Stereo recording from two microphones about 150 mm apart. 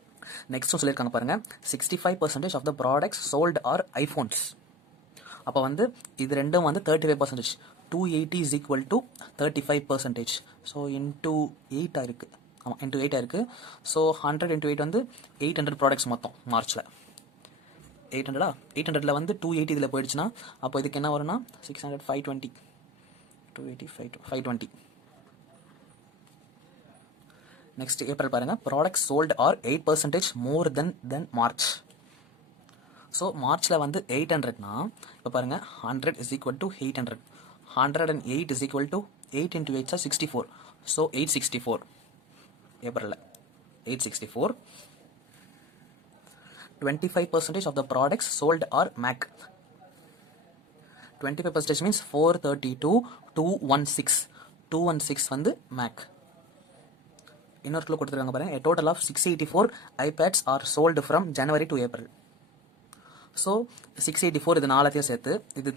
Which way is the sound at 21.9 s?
35° left (ahead or behind).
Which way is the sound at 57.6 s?
30° left (ahead or behind).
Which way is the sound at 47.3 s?
35° left (ahead or behind).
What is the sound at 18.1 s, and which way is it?
Speech, 45° left (ahead or behind).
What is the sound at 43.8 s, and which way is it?
Speech, 35° left (ahead or behind).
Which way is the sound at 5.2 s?
15° left (ahead or behind).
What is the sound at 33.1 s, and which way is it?
Speech, 30° left (ahead or behind).